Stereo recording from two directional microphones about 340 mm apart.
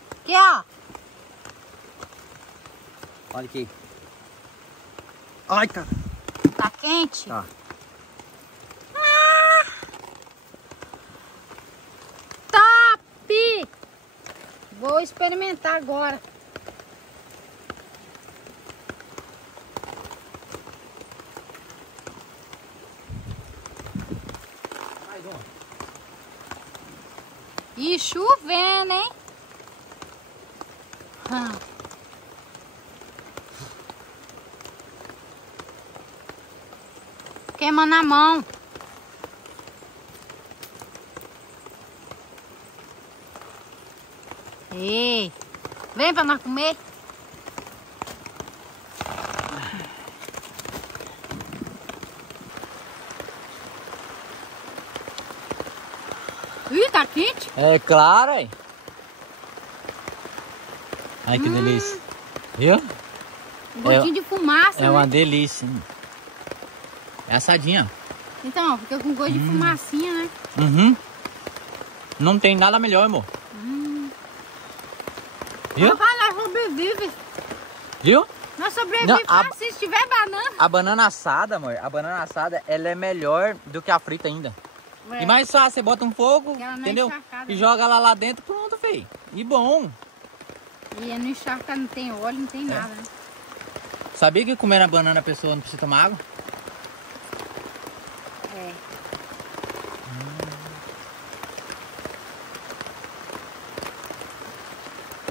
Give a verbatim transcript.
क्या olha aqui. Ai, cara. Tá quente? Tá. Ah! Top! Vou experimentar agora. Mais um. E chovendo, hein? Hum. Queima na mão. Ei, vem pra nós comer. Ih, tá quente? É claro, hein? Ai, que hum. delícia. Viu? Um gostinho é, de fumaça, É né? uma delícia. É assadinha. Então, fica com gosto hum. de fumacinha, né? Uhum. Não tem nada melhor, amor. Hum. Viu? Papai, nós sobrevivemos. Viu? Nós sobrevivemos a... se tiver banana. A banana assada, amor, a banana assada, ela é melhor do que a frita ainda. Ué. E mais fácil, você bota um fogo, entendeu? É e joga ela lá dentro, pronto, filho. E bom. E não encharca, não tem óleo, não tem é. nada, né? Sabia que comer a banana a pessoa não precisa tomar água? É. Hum.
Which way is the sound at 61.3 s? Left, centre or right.
Centre.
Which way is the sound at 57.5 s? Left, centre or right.
Centre.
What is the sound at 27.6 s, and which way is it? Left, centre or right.
Speech, centre.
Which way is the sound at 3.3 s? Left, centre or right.
Centre.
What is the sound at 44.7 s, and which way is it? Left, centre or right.
Speech, centre.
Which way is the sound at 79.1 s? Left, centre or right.
Centre.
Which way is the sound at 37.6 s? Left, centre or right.
Centre.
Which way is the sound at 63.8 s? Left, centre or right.
Centre.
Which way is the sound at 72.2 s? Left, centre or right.
Centre.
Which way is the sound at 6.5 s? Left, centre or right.
Centre.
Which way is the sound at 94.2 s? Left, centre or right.
Centre.